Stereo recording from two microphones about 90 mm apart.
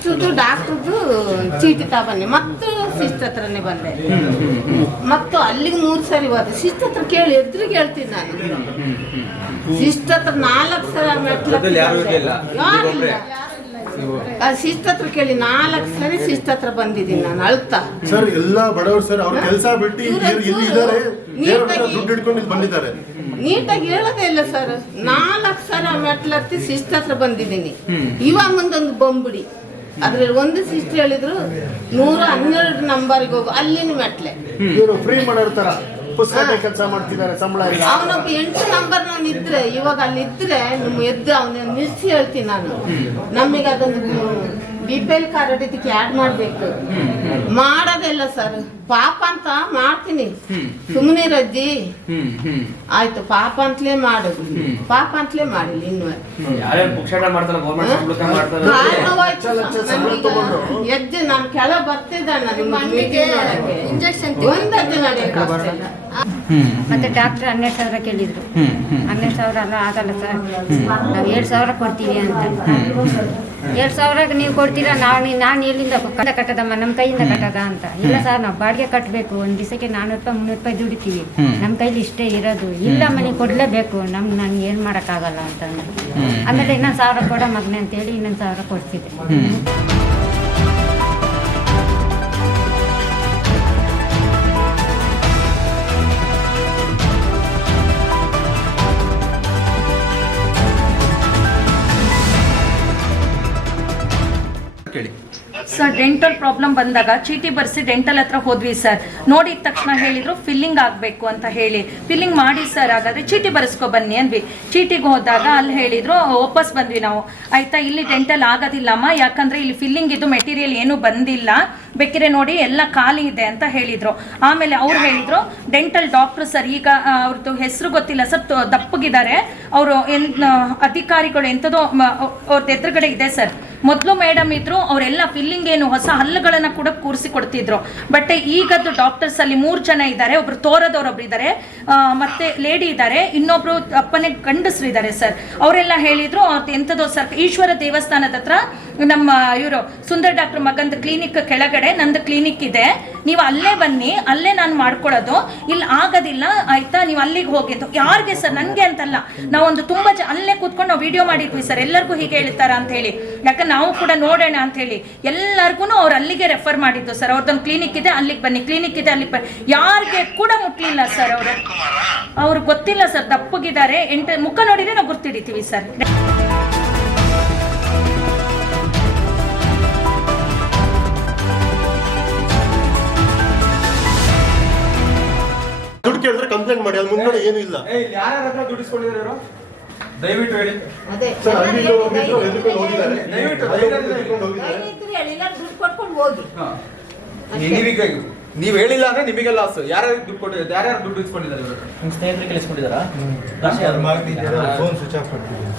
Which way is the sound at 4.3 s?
20° left (ahead or behind).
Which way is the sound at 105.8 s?
20° left (ahead or behind).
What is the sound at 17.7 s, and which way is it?
A man's voice, 20° left (ahead or behind).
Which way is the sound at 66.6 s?
20° left (ahead or behind).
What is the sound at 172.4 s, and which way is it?
A woman's voice, 20° left (ahead or behind).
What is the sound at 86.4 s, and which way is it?
A woman's voice, 20° left (ahead or behind).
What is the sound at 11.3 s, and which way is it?
A man's voice, 25° left (ahead or behind).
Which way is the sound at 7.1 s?
20° right (ahead or behind).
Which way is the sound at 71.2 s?
15° left (ahead or behind).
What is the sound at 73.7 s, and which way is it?
A woman's voice, 15° left (ahead or behind).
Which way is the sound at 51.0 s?
15° left (ahead or behind).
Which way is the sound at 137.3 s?
15° left (ahead or behind).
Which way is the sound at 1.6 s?
20° left (ahead or behind).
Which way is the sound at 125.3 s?
15° left (ahead or behind).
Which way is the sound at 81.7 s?
15° left (ahead or behind).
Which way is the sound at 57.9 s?
20° left (ahead or behind).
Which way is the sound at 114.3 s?
20° left (ahead or behind).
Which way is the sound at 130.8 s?
10° left (ahead or behind).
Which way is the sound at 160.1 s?
15° left (ahead or behind).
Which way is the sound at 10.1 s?
20° right (ahead or behind).